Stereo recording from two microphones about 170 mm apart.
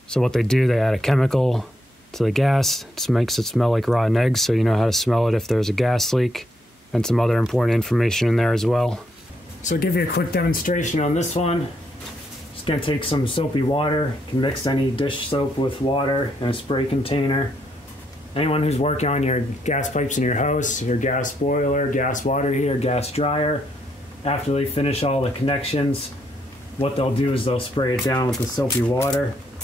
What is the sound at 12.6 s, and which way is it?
Speech, 30° left (ahead or behind).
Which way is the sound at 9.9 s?
70° left (ahead or behind).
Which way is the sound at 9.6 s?
45° left (ahead or behind).